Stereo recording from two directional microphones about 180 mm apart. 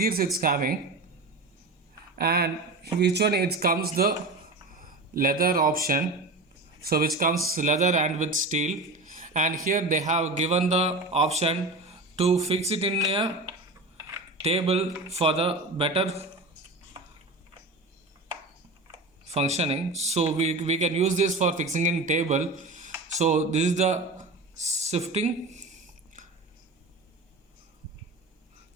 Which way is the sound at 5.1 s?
50° right (ahead or behind).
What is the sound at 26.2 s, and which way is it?
Chewing, 45° right (ahead or behind).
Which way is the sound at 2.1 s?
60° right (ahead or behind).